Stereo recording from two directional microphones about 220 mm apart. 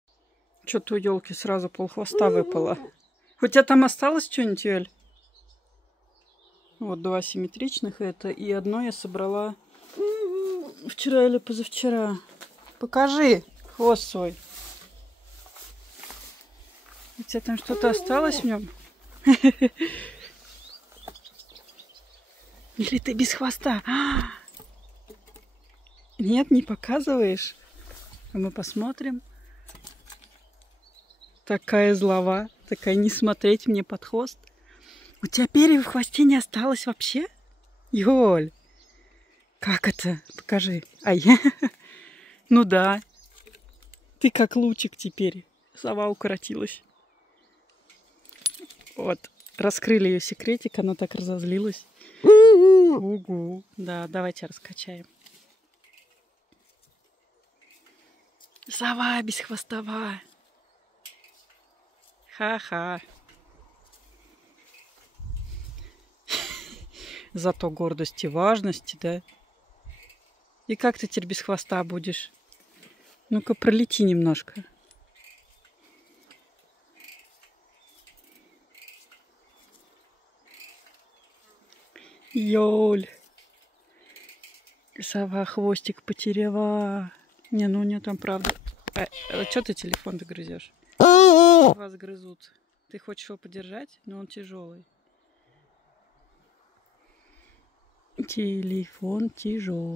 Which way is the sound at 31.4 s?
5° left (ahead or behind).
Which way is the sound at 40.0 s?
10° left (ahead or behind).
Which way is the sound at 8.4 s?
Centre (ahead or behind).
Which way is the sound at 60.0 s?
Centre (ahead or behind).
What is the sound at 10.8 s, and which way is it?
Speech, 20° left (ahead or behind).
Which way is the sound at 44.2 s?
35° left (ahead or behind).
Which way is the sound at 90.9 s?
35° left (ahead or behind).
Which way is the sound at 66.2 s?
Centre (ahead or behind).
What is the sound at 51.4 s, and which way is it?
Speech, 5° left (ahead or behind).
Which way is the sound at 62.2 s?
Centre (ahead or behind).